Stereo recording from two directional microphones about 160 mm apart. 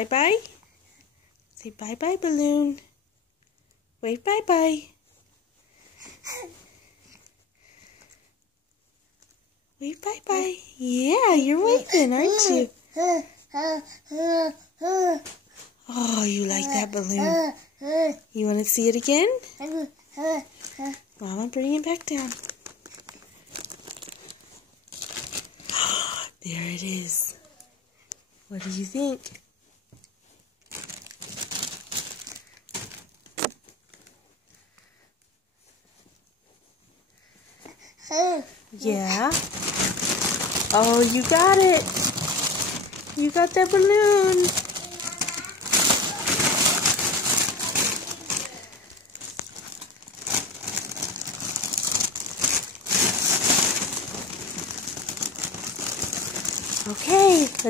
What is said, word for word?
Bye-bye. Say bye-bye, Balloon. Wave bye-bye. Wave bye-bye. Yeah, you're waving, aren't you? Oh, you like that balloon. You want to see it again? Mama, bring it back down. There it is. What do you think? Yeah. Oh, you got it. You got that balloon. Okay.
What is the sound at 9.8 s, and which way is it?
Speech, 35° left (ahead or behind).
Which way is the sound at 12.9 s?
20° right (ahead or behind).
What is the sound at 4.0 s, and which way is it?
Speech, 35° left (ahead or behind).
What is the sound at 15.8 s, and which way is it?
Speech, 35° left (ahead or behind).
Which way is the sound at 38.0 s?
20° right (ahead or behind).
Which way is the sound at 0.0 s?
35° left (ahead or behind).